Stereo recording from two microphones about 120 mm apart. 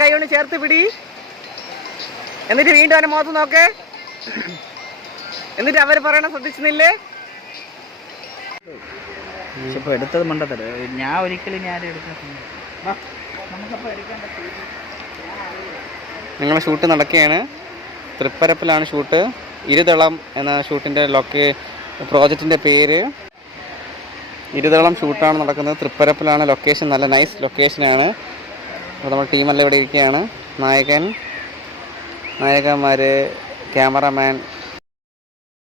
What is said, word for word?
കൈ കൊണ്ട് ചേർത്ത് പിടി. എന്നിട്ട് വീണ്ടും അവനെ മുഖത്ത് നോക്കേ. എന്നിട്ട് അവർ പറയണ ശ്രദ്ധിച്ചില്ലേ? ഇപ്പൊ എടുത്തത് മണ്ടത്തര. ഞാൻ ഒരിക്കലും ഞാൻ നിങ്ങളെ ഷൂട്ട് നടക്കുകയാണ്. തൃപ്പരപ്പിലാണ് ഷൂട്ട്. ഇരുതളം എന്ന ഷൂട്ടിൻ്റെ ലൊക്കേ പ്രോജക്റ്റിൻ്റെ പേര്. ഇരുതളം ഷൂട്ടാണ് നടക്കുന്നത്. തൃപ്പരപ്പിലാണ് ലൊക്കേഷൻ. നല്ല നൈസ് ലൊക്കേഷനാണ്. അപ്പോൾ നമ്മുടെ ടീമെല്ലാം ഇവിടെ ഇരിക്കുകയാണ്. നായകൻ, നായകന്മാർ, ക്യാമറമാൻ,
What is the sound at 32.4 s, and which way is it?
A man's voice, 30° right (ahead or behind).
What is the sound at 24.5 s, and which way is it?
A man's voice, 25° right (ahead or behind).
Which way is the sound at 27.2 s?
50° right (ahead or behind).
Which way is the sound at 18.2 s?
35° right (ahead or behind).